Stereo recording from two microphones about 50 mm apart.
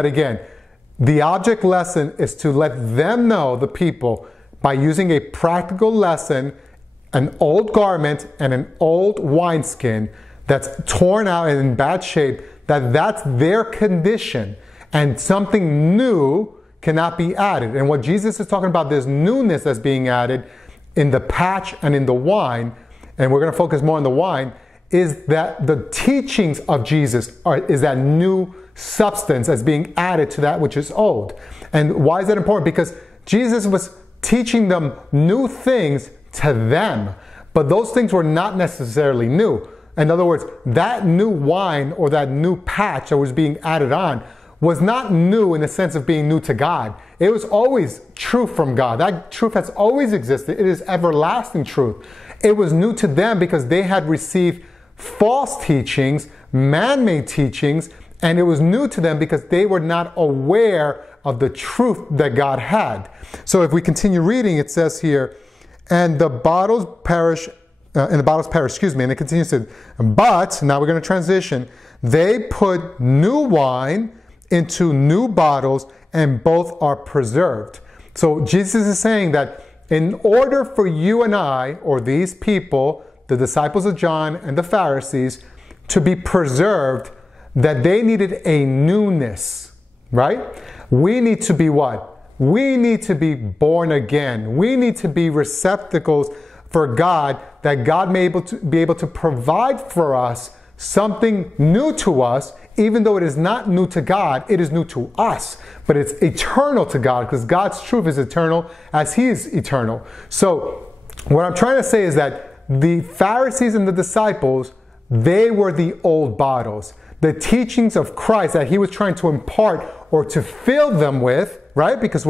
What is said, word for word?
Again, the object lesson is to let them know, the people, by using a practical lesson, an old garment and an old wineskin that's torn out and in bad shape, that that's their condition and something new cannot be added. And what Jesus is talking about, this newness that's being added in the patch and in the wine, and we're going to focus more on the wine, is that the teachings of Jesus are, is that new substance that's being added to that which is old. And why is that important? Because Jesus was teaching them new things to them, but those things were not necessarily new. In other words, that new wine or that new patch that was being added on was not new in the sense of being new to God. It was always truth from God. That truth has always existed. It is everlasting truth. It was new to them because they had received false teachings, man-made teachings, and it was new to them because they were not aware of the truth that God had. So if we continue reading, it says here, and the bottles perish, uh, and the bottles perish, excuse me, and it continues to, but, now we're going to transition, they put new wine into new bottles, and both are preserved. So Jesus is saying that in order for you and I, or these people, the disciples of John and the Pharisees, to be preserved, that they needed a newness, right? We need to be what? We need to be born again. We need to be receptacles for God, that God may able to be able to provide for us something new to us, even though it is not new to God, it is new to us, but it's eternal to God, because God's truth is eternal as He is eternal. So what I'm trying to say is that the Pharisees and the disciples, they were the old bottles. The teachings of Christ that He was trying to impart or to fill them with, right? Because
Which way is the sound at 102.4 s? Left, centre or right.
Centre.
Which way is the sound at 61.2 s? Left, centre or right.
Centre.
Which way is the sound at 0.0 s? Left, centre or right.
Centre.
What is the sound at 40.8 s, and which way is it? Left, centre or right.
Speech, centre.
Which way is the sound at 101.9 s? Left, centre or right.
Centre.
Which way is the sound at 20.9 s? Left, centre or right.
Centre.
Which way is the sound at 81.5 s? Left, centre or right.
Centre.